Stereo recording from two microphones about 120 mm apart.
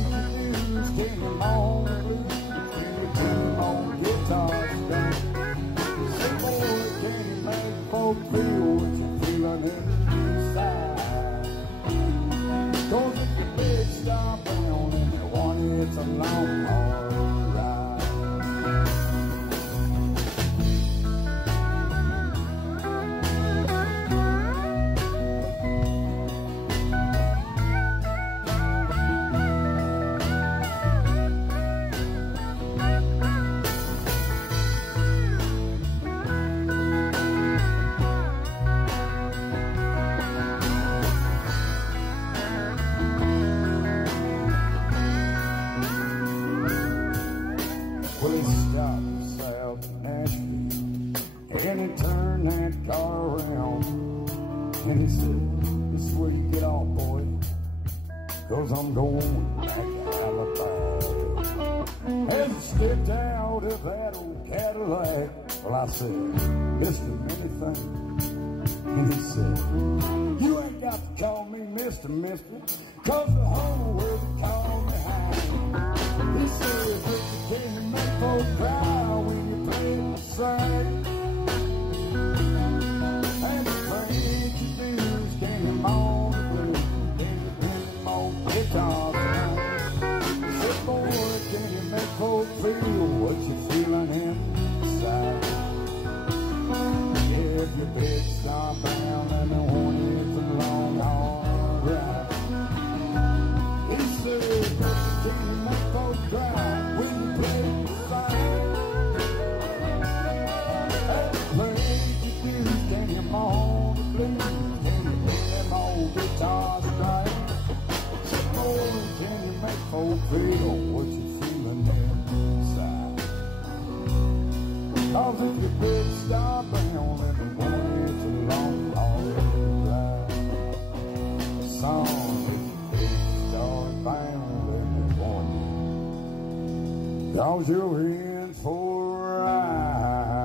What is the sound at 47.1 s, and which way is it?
Music, centre (ahead or behind).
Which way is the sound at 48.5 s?
40° left (ahead or behind).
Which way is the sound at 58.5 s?
40° left (ahead or behind).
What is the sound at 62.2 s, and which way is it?
Music, 40° left (ahead or behind).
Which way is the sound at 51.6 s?
40° left (ahead or behind).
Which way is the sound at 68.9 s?
40° left (ahead or behind).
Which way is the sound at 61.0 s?
30° right (ahead or behind).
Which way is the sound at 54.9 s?
40° left (ahead or behind).